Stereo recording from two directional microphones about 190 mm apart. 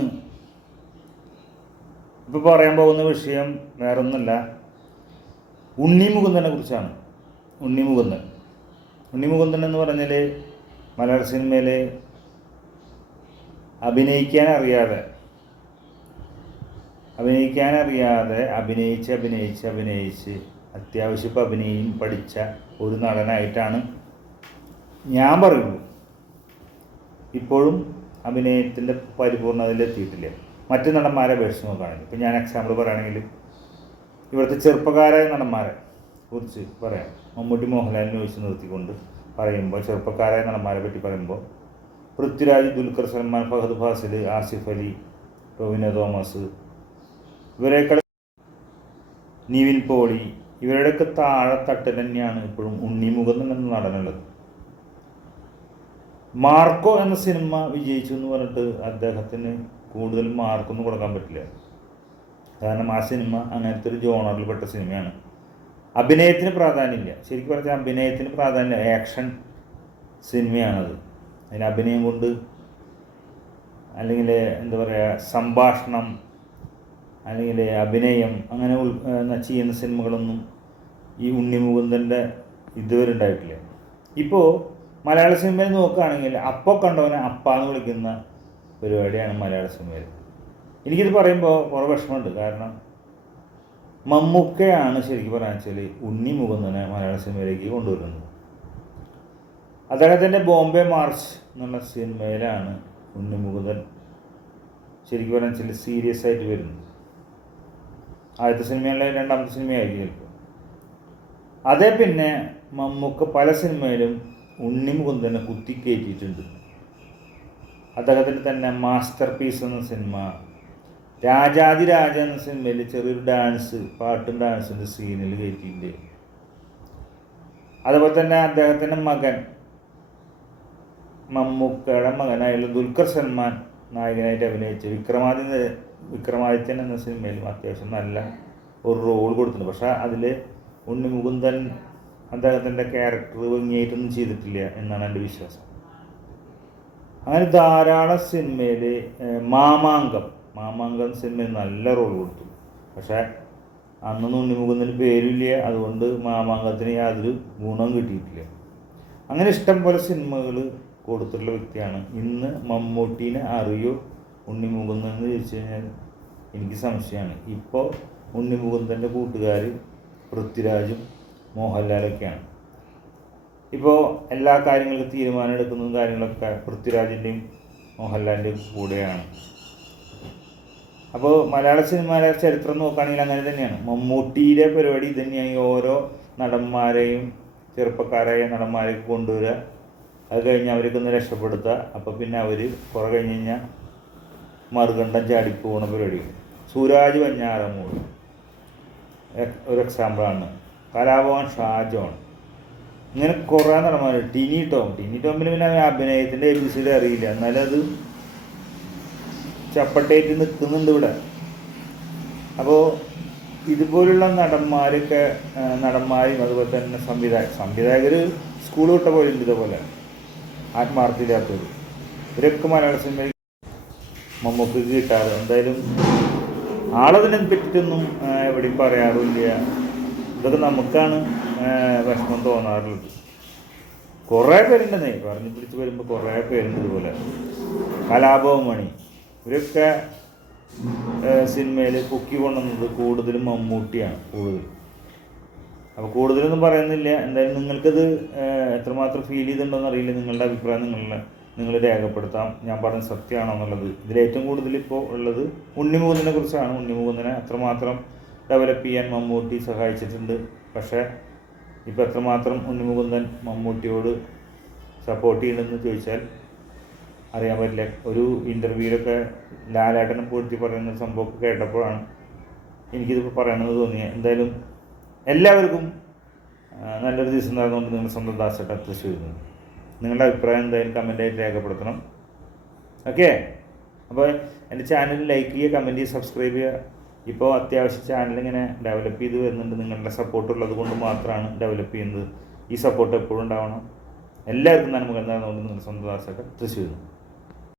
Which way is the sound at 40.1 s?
20° right (ahead or behind).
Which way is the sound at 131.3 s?
20° right (ahead or behind).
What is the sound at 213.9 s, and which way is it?
A man's voice, 20° right (ahead or behind).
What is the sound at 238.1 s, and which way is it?
A man's voice, 15° right (ahead or behind).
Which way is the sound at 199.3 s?
20° right (ahead or behind).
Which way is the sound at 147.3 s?
20° right (ahead or behind).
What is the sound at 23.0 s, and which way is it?
A man's voice, 20° right (ahead or behind).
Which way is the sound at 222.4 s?
15° right (ahead or behind).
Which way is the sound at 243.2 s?
15° right (ahead or behind).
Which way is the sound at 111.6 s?
20° right (ahead or behind).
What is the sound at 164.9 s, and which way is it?
A man's voice, 20° right (ahead or behind).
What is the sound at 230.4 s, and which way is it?
A man's voice, 15° right (ahead or behind).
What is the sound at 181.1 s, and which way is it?
A man's voice, 15° right (ahead or behind).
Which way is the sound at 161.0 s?
20° right (ahead or behind).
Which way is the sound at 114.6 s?
20° right (ahead or behind).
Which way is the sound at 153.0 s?
15° right (ahead or behind).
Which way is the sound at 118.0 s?
20° right (ahead or behind).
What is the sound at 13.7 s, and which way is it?
Speech, 20° right (ahead or behind).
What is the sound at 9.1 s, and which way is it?
Speech, 20° right (ahead or behind).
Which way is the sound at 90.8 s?
20° right (ahead or behind).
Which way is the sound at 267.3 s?
15° right (ahead or behind).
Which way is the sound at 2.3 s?
20° right (ahead or behind).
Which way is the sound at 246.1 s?
15° right (ahead or behind).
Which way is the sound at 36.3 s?
20° right (ahead or behind).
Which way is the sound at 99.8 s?
20° right (ahead or behind).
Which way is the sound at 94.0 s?
20° right (ahead or behind).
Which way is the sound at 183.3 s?
15° right (ahead or behind).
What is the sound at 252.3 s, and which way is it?
A man's voice, 15° right (ahead or behind).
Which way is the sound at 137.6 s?
20° right (ahead or behind).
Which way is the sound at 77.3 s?
15° right (ahead or behind).